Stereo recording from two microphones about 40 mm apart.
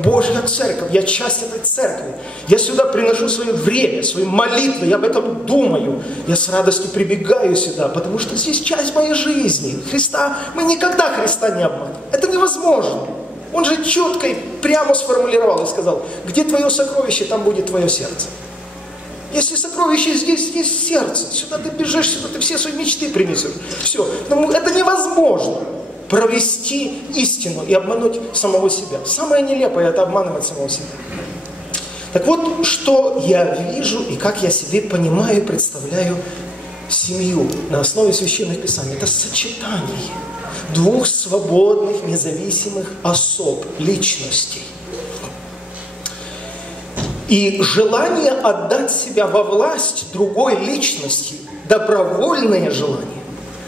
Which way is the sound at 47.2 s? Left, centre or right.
Left.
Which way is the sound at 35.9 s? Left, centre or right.
Left.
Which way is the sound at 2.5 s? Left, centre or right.
Left.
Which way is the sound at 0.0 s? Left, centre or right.
Left.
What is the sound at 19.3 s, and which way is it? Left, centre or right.
A woman's voice, left.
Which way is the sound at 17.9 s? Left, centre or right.
Left.